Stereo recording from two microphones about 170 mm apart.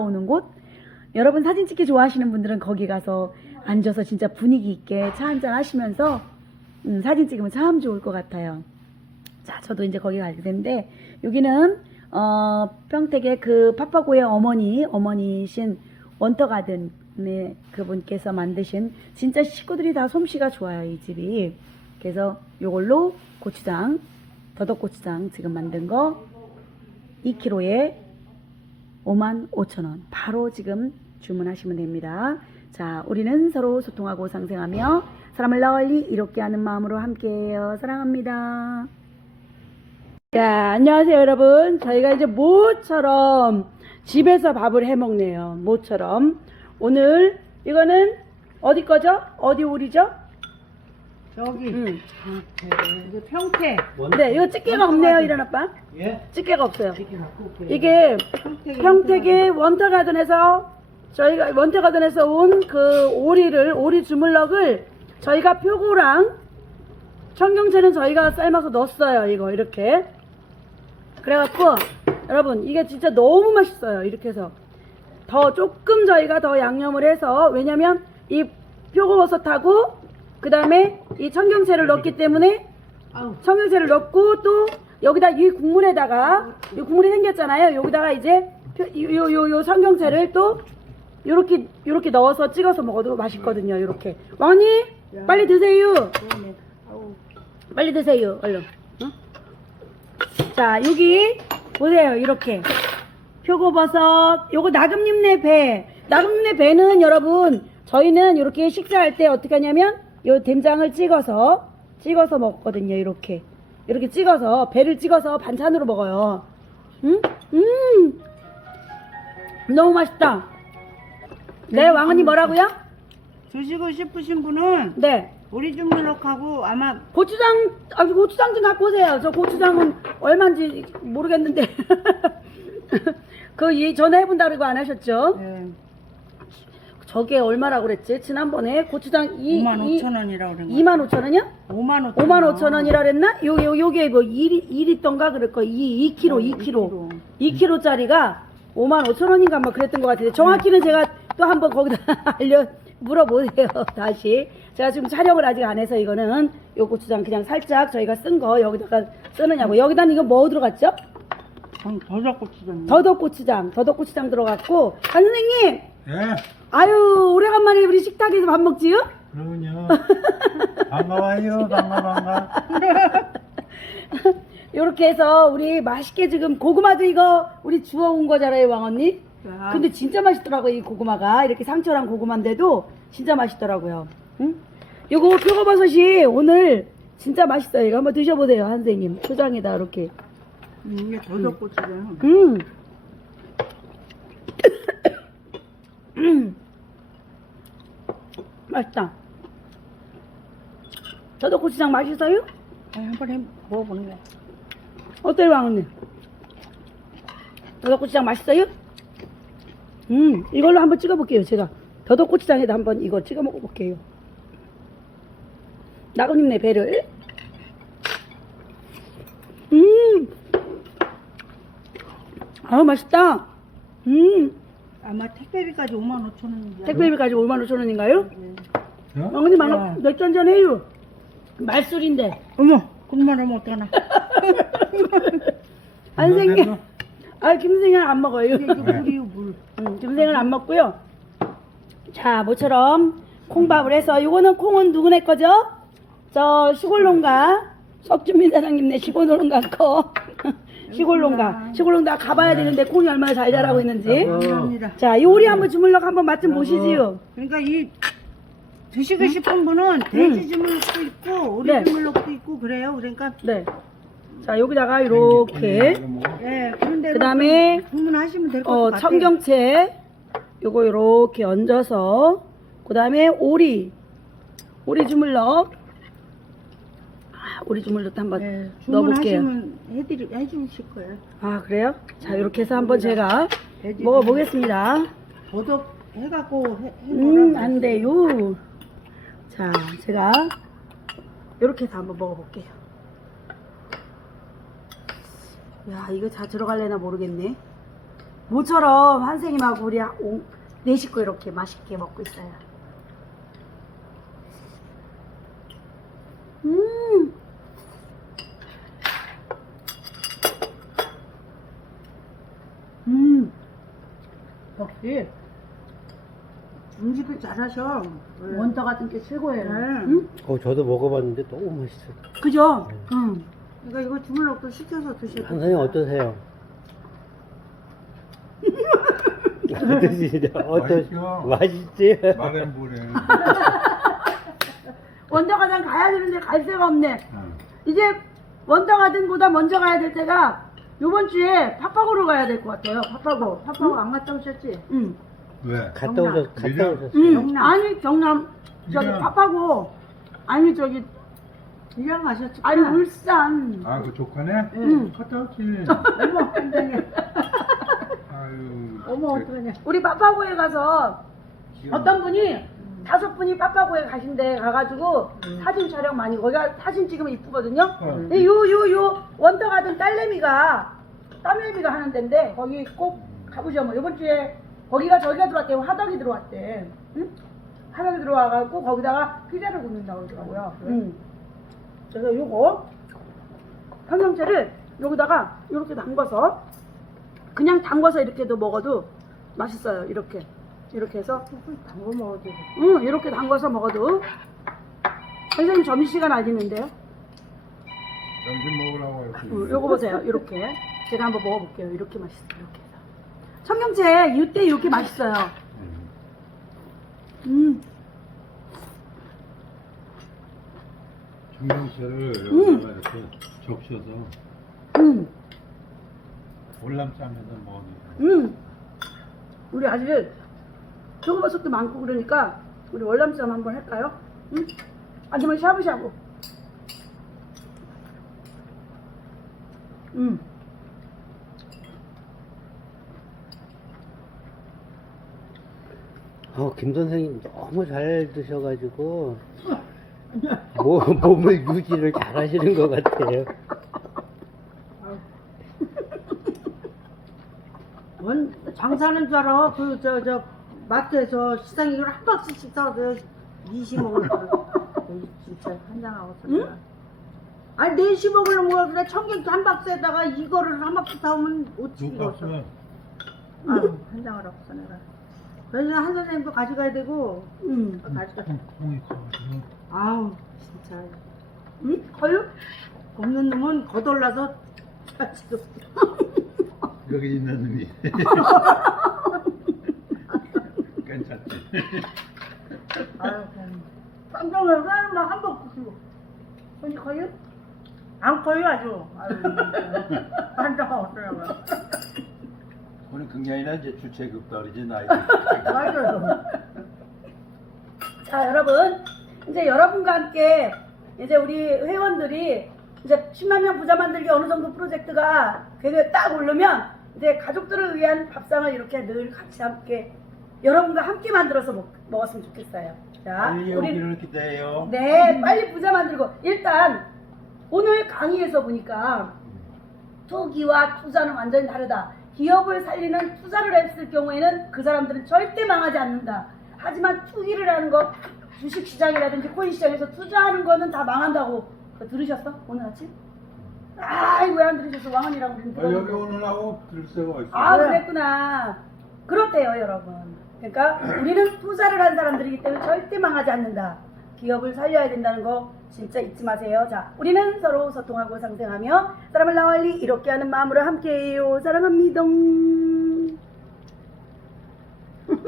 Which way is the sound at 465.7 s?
25° left (ahead or behind).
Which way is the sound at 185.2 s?
Centre (ahead or behind).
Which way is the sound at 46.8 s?
10° right (ahead or behind).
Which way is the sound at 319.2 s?
25° left (ahead or behind).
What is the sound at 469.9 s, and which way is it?
A woman's voice, 25° left (ahead or behind).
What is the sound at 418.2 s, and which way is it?
A woman's voice, 20° right (ahead or behind).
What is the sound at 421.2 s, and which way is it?
A woman's voice, 20° right (ahead or behind).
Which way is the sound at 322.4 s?
Centre (ahead or behind).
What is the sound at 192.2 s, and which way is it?
A woman's voice, 15° left (ahead or behind).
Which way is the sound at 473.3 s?
25° left (ahead or behind).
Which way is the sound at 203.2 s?
50° right (ahead or behind).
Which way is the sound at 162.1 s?
40° right (ahead or behind).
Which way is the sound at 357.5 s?
25° left (ahead or behind).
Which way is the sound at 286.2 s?
50° right (ahead or behind).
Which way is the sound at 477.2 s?
90° left.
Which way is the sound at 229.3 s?
15° left (ahead or behind).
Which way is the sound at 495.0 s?
20° right (ahead or behind).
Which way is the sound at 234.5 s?
25° left (ahead or behind).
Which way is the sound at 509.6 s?
10° right (ahead or behind).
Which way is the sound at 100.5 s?
10° right (ahead or behind).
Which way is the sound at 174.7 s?
20° left (ahead or behind).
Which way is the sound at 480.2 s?
25° left (ahead or behind).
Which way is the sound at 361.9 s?
20° left (ahead or behind).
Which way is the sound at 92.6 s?
10° right (ahead or behind).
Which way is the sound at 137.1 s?
10° left (ahead or behind).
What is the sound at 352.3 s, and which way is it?
A woman's voice, centre (ahead or behind).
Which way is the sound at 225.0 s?
55° right (ahead or behind).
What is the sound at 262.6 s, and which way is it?
Speech, 55° right (ahead or behind).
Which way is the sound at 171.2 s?
10° right (ahead or behind).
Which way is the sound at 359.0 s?
25° left (ahead or behind).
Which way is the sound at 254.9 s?
15° left (ahead or behind).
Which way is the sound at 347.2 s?
Centre (ahead or behind).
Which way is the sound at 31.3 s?
10° right (ahead or behind).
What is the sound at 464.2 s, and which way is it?
A woman's voice, 25° left (ahead or behind).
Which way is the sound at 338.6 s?
5° left (ahead or behind).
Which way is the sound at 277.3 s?
Centre (ahead or behind).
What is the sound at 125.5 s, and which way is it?
Speech, 50° right (ahead or behind).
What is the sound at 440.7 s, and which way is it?
A man's voice, 5° left (ahead or behind).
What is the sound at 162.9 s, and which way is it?
A woman's voice, 15° left (ahead or behind).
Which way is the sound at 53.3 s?
55° left (ahead or behind).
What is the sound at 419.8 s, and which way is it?
A woman's voice, 25° right (ahead or behind).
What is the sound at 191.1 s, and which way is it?
Speech, 65° right (ahead or behind).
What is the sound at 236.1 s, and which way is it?
A woman's voice, 15° left (ahead or behind).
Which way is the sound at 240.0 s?
10° left (ahead or behind).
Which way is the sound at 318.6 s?
Centre (ahead or behind).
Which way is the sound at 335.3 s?
15° left (ahead or behind).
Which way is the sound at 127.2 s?
Centre (ahead or behind).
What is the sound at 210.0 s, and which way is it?
Speech, 5° left (ahead or behind).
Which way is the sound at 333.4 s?
Centre (ahead or behind).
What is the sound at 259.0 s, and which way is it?
Speech, 70° right (ahead or behind).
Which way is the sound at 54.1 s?
10° right (ahead or behind).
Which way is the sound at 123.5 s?
45° right (ahead or behind).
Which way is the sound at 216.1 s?
10° left (ahead or behind).